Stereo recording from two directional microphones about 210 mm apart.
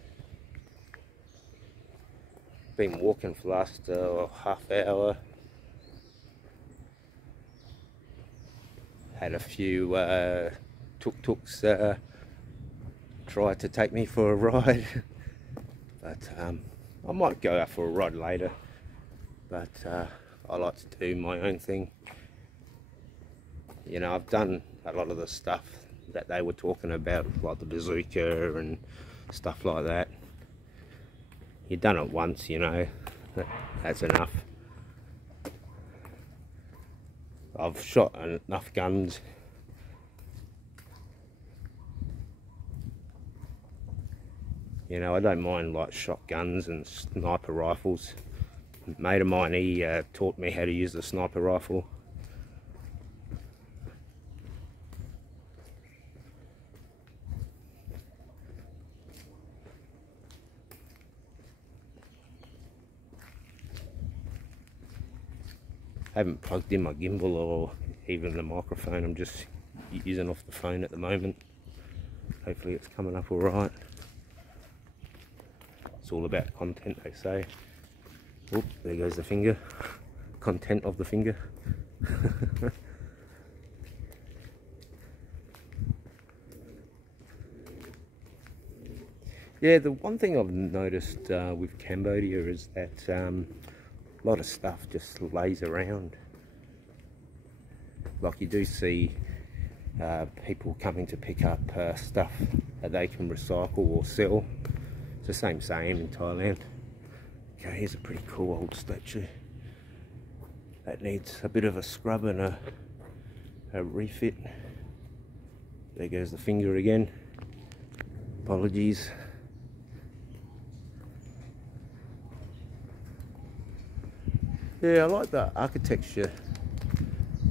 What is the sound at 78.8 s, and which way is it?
Speech, centre (ahead or behind).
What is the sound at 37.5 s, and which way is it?
Speech, 5° right (ahead or behind).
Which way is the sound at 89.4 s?
10° right (ahead or behind).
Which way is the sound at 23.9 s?
Centre (ahead or behind).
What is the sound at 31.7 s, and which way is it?
Speech, centre (ahead or behind).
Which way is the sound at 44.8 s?
5° right (ahead or behind).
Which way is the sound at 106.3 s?
15° right (ahead or behind).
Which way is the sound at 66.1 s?
5° right (ahead or behind).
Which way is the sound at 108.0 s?
5° right (ahead or behind).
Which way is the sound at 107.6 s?
5° right (ahead or behind).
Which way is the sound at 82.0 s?
10° right (ahead or behind).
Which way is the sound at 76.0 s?
5° left (ahead or behind).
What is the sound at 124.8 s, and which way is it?
Speech, centre (ahead or behind).